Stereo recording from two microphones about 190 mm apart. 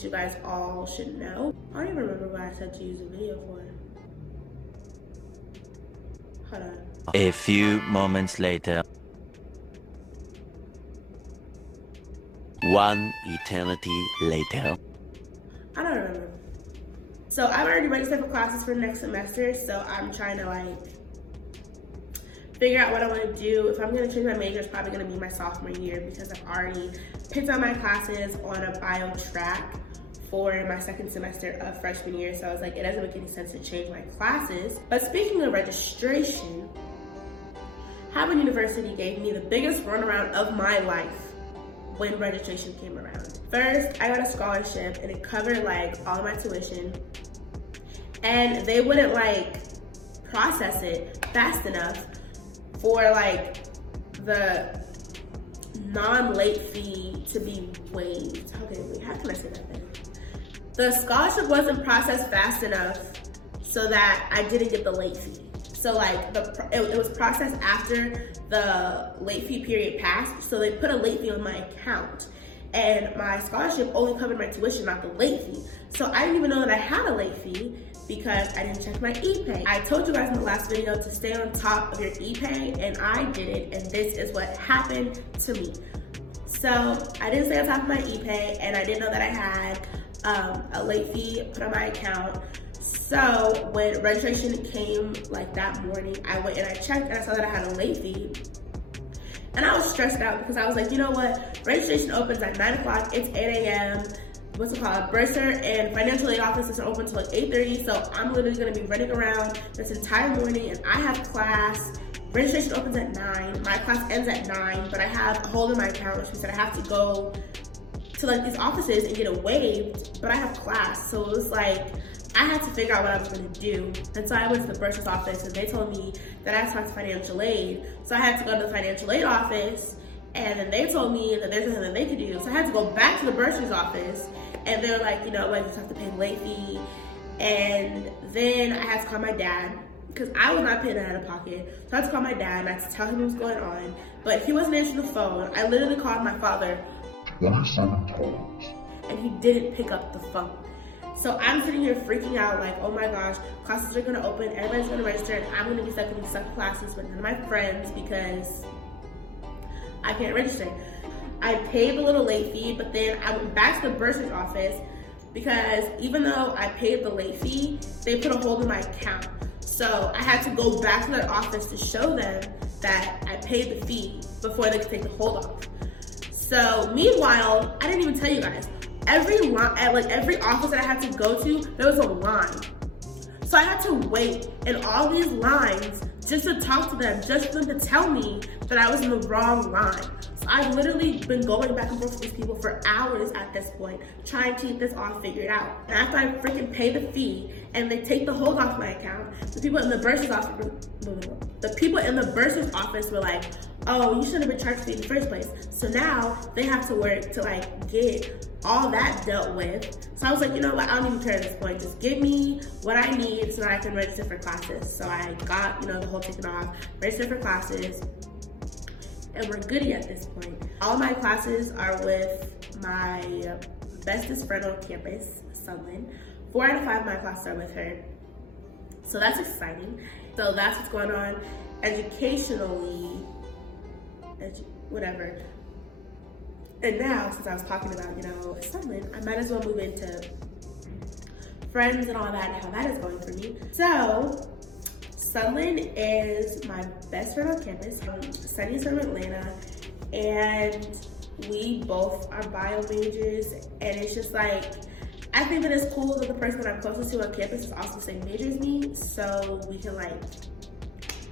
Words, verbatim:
You guys all should know. I don't even remember what I said to use the video for. Hold on. A few moments later. One eternity later. I don't remember. So I've already registered for classes for next semester, so I'm trying to like figure out what I want to do. If I'm going to change my major, it's probably going to be my sophomore year because I've already picked out my classes on a bio track for my second semester of freshman year. So I was like, it doesn't make any sense to change my classes. But speaking of registration, Howard University gave me the biggest runaround of my life when registration came around. First, I got a scholarship and it covered like all of my tuition, and they wouldn't like process it fast enough for like the non-late fee to be waived. Okay, wait, how can I say that then? The scholarship wasn't processed fast enough so that I didn't get the late fee. So like the it, it was processed after the late fee period passed, so they put a late fee on my account, and my scholarship only covered my tuition, not the late fee. So I didn't even know that I had a late fee because I didn't check my e-pay. I told you guys in the last video to stay on top of your e-pay, and I did it, and this is what happened to me. So I didn't stay on top of my e-pay, and I didn't know that I had um, a late fee put on my account. So when registration came like that morning, I went and I checked and I saw that I had a late fee. And I was stressed out because I was like, you know what? Registration opens at nine o'clock, it's eight A M What's it called? Bursar and financial aid offices are open until like eight thirty. So I'm literally gonna be running around this entire morning, and I have class. Registration opens at nine. My class ends at nine, but I have a hold in my account, which means that I have to go to like these offices and get it waived, but I have class. So it was like, I had to figure out what I was going to do. And so I went to the Bursar's office, and they told me that I had to talk to financial aid. So I had to go to the financial aid office, and then they told me that there's nothing that they could do. So I had to go back to the Bursar's office, and they were like, you know, like, you just have to pay the late fee. And then I had to call my dad because I was not paying that out of pocket. So I had to call my dad and I had to tell him what was going on, but he wasn't answering the phone. I literally called my father twenty-seven times, and he didn't pick up the phone. So I'm sitting here freaking out like, oh my gosh, classes are gonna open, everybody's gonna register, and I'm gonna be stuck in these suck classes with none of my friends because I can't register. I paid the little late fee, but then I went back to the Bursar's office because even though I paid the late fee, they put a hold on my account. So I had to go back to their office to show them that I paid the fee before they could take the hold off. So meanwhile, I didn't even tell you guys, Every line, at like every office that I had to go to, there was a line. So I had to wait in all these lines just to talk to them, just for them to tell me that I was in the wrong line. So I've literally been going back and forth with these people for hours at this point, trying to get this all figured out. And after I freaking pay the fee and they take the hold off my account, the people in the Bursar's office, the people in the Bursar's office were like, oh, you shouldn't have been charged fee in the first place. So now they have to work to like get all that dealt with. So I was like, you know what, I don't even care at this point. Just give me what I need so that I can register for classes. So I got, you know, the whole taken off, registered for classes, and we're goody at this point. All my classes are with my bestest friend on campus, Sunland. Four out of five of my classes are with her. So that's exciting. So that's what's going on educationally, edu whatever. And now, since I was talking about, you know, Sunland, I might as well move into friends and all that and how that is going for me. So, Sunland is my best friend on campus. Sunny's from Atlanta, and we both are bio majors, and it's just like, I think that it's cool that the person that I'm closest to on campus is also the same major as me, so we can like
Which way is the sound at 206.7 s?
15° right (ahead or behind).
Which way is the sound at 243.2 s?
Centre (ahead or behind).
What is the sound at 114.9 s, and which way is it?
A woman's voice, 15° right (ahead or behind).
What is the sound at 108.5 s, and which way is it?
A woman's voice, centre (ahead or behind).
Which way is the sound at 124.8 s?
10° right (ahead or behind).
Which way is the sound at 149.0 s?
10° right (ahead or behind).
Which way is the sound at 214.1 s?
10° right (ahead or behind).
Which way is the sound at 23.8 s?
10° right (ahead or behind).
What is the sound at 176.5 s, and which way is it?
A woman's voice, 10° right (ahead or behind).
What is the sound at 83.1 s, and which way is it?
A woman's voice, centre (ahead or behind).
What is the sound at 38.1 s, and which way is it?
A woman's voice, 10° right (ahead or behind).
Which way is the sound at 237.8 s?
Centre (ahead or behind).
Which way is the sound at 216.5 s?
10° right (ahead or behind).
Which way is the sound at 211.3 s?
Centre (ahead or behind).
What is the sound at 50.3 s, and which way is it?
A woman's voice, 10° right (ahead or behind).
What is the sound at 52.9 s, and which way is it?
Speech, 10° right (ahead or behind).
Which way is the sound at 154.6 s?
Centre (ahead or behind).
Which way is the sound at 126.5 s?
10° right (ahead or behind).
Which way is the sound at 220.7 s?
10° right (ahead or behind).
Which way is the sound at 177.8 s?
Centre (ahead or behind).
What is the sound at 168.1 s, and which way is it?
A woman's voice, centre (ahead or behind).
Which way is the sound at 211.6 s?
10° right (ahead or behind).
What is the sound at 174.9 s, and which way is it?
Speech, 10° right (ahead or behind).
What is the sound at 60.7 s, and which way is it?
Speech, 10° right (ahead or behind).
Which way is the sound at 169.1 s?
10° right (ahead or behind).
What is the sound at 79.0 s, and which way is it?
A woman's voice, 10° right (ahead or behind).